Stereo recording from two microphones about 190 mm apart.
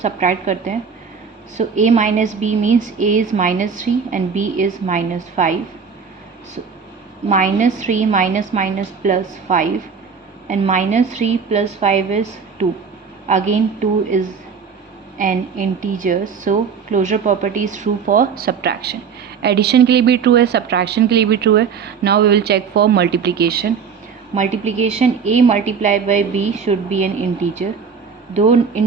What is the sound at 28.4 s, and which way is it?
A woman's voice, 35° right (ahead or behind).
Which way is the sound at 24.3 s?
35° right (ahead or behind).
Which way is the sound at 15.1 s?
45° right (ahead or behind).